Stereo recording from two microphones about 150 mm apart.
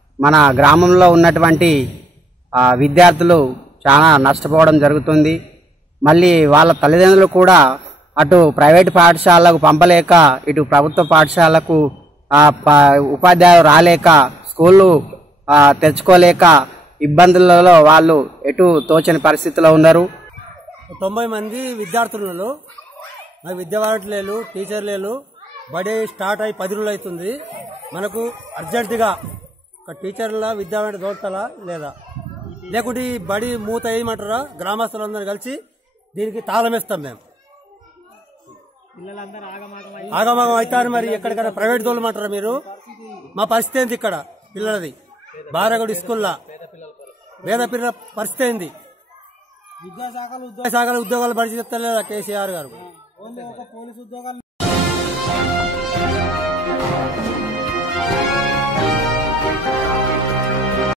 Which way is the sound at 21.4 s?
15° right (ahead or behind).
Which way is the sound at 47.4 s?
10° right (ahead or behind).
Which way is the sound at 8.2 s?
5° right (ahead or behind).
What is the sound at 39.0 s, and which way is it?
A man's voice, 55° left (ahead or behind).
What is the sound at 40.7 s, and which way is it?
A man's voice, 5° left (ahead or behind).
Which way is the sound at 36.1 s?
Centre (ahead or behind).